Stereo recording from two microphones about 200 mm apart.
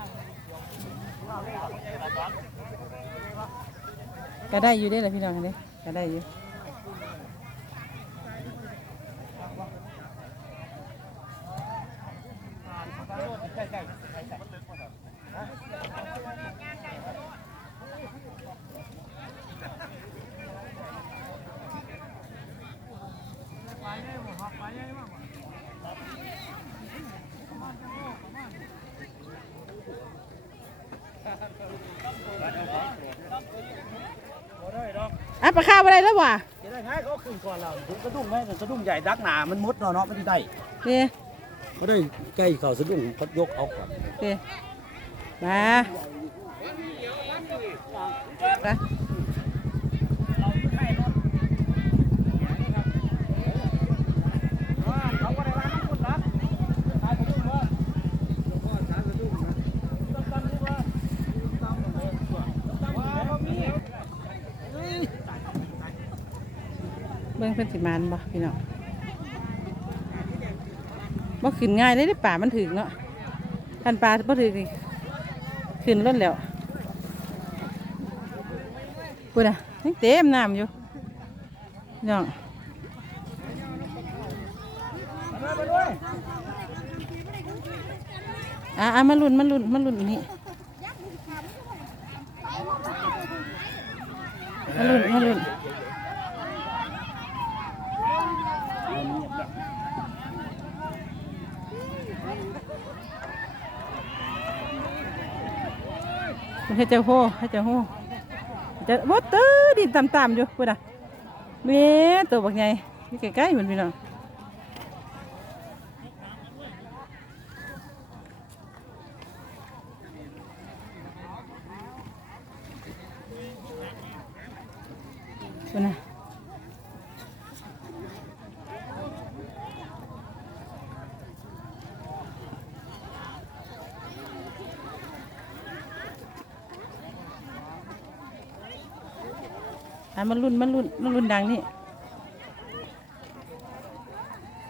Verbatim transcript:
ก็ได้อยู่ได้แหละพี่น้องเลยก็ได้อยู่อ่ะปลาข้าวอะไรแล้ววะจะได้ให้เขาขึ้นก่อนเราสะดุ้งไหมสะดุ้งใหญ่ดักหนามันมุดเนาะเนาะไม่ได้เด้เขาได้ใกล้เขาสะดุ้งเขายกเอาก่อนเด้มาไปเบิ่งเพิ่นสิมานบ่พี่น้องบ่ขึ้นง่ายเลยได้ป่ามันถึงเนาะท่านปลาบ่ถึงขึ้นล้นแล้วพุ่นน่ะยังเต็มน้ำอยู่พี่น้องอ่ะอ่ะมาลุ้นมาลุ้นมาลุ้นนี่มาลุ้นมาลุ้นให้เจ้าโหให้เจ้าโหจะวัดตื้อดินต่ำๆอยู่พูดอ่ะเมียตัวบักใหญ่ที่ใกล้ๆเหมือนพี่น้องพูดนะมันรุ่นมันรุ่นมันรุ่นดังนี่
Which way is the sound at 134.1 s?
20° right (ahead or behind).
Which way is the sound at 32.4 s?
50° left (ahead or behind).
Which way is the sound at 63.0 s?
25° right (ahead or behind).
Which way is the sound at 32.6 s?
35° left (ahead or behind).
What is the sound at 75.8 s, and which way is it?
Speech, 5° right (ahead or behind).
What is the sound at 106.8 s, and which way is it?
Speech, centre (ahead or behind).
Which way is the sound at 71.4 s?
Centre (ahead or behind).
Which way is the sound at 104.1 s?
35° left (ahead or behind).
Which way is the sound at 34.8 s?
5° right (ahead or behind).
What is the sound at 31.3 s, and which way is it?
Vehicle, 55° left (ahead or behind).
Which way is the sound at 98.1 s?
15° right (ahead or behind).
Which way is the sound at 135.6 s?
60° right (ahead or behind).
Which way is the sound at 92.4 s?
15° right (ahead or behind).